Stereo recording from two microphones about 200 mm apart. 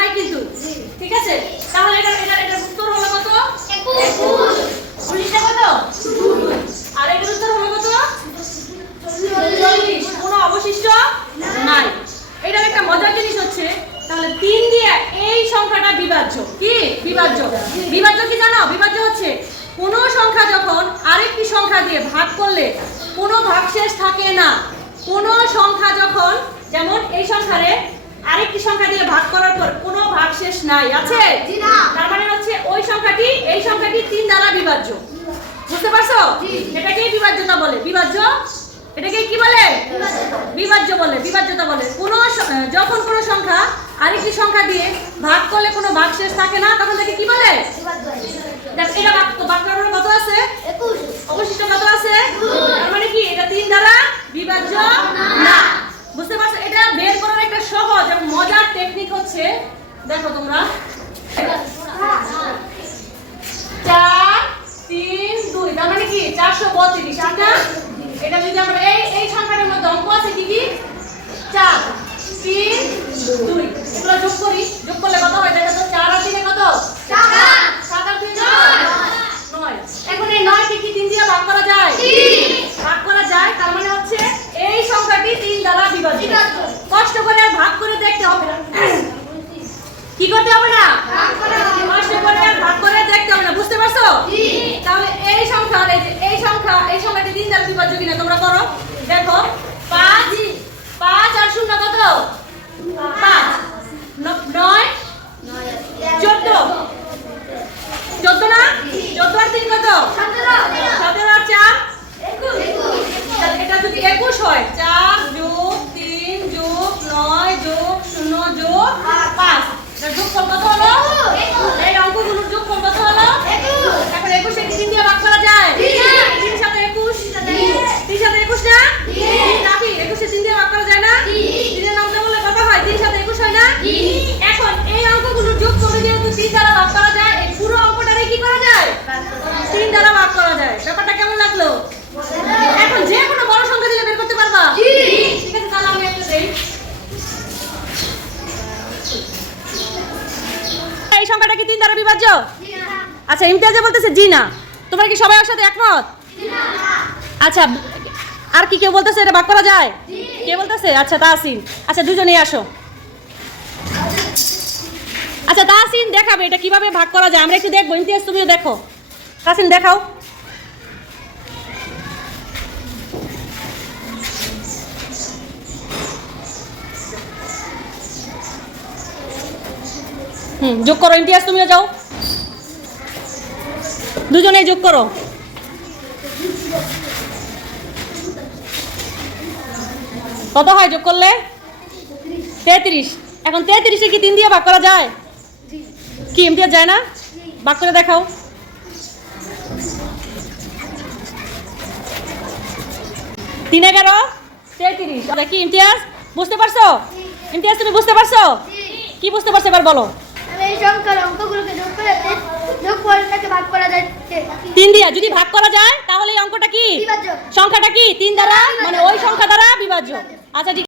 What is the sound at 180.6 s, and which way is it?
A woman's voice, 20° right (ahead or behind).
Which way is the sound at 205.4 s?
20° right (ahead or behind).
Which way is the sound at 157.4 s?
25° right (ahead or behind).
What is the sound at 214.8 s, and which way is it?
A woman's voice, 20° right (ahead or behind).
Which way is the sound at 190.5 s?
20° right (ahead or behind).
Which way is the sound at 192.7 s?
20° right (ahead or behind).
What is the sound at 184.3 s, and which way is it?
A woman's voice, 25° right (ahead or behind).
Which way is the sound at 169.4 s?
15° right (ahead or behind).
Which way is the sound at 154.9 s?
25° right (ahead or behind).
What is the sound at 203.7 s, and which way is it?
A woman's voice, 20° right (ahead or behind).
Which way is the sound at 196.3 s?
20° right (ahead or behind).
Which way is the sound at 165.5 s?
25° right (ahead or behind).